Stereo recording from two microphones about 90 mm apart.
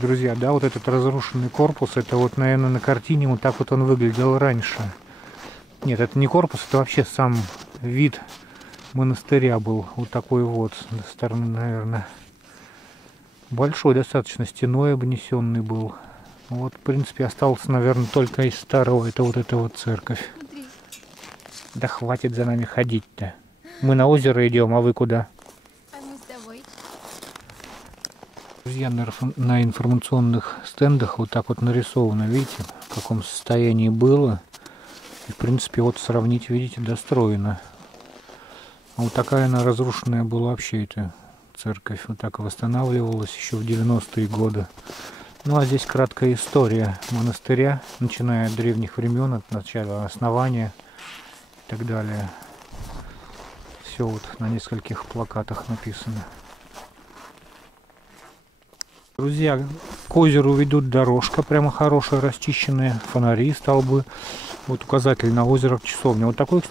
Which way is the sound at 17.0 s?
20° left (ahead or behind).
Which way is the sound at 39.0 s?
Centre (ahead or behind).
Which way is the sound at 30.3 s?
20° left (ahead or behind).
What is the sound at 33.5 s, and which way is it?
Speech, 35° left (ahead or behind).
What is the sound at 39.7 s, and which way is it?
Speech, 20° left (ahead or behind).